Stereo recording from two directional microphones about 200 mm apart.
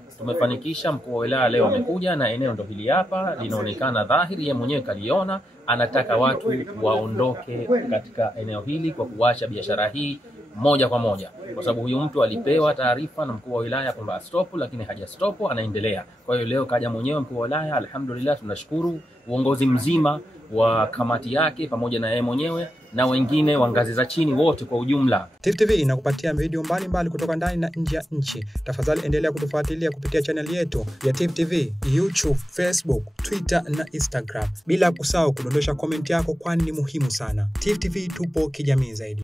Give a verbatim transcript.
Tumefanikisha, mkuu wa wilaya leo amekuja na eneo ndo hili hapa, linaonekana dhahiri, yeye mwenyewe kaliona, anataka watu waondoke katika eneo hili kwa kuacha biashara hii moja kwa moja. Kwa sababu huyu mtu alipewa taarifa na mkuu wa wilaya kwamba stop, lakini haja stop, anaendelea. Kwa hiyo leo kaja mwenyewe mkuu wa wilaya, alhamdulillah tunashukuru uongozi mzima wa kamati yake pamoja na yeye mwenyewe na wengine wa ngazi za chini wote kwa ujumla. Tifu T V inakupatia video mbalimbali kutoka ndani na nje ya nchi. Tafadhali endelea kutufuatilia kupitia channel yetu ya Tifu T V, YouTube, Facebook, Twitter na Instagram. Bila kusahau kudondosha comment yako kwani ni muhimu sana. Tifu T V tupo kijamii zaidi.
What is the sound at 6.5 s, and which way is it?
Speech, 20° right (ahead or behind).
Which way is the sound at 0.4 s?
Centre (ahead or behind).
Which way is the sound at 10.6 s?
5° left (ahead or behind).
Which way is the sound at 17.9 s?
10° left (ahead or behind).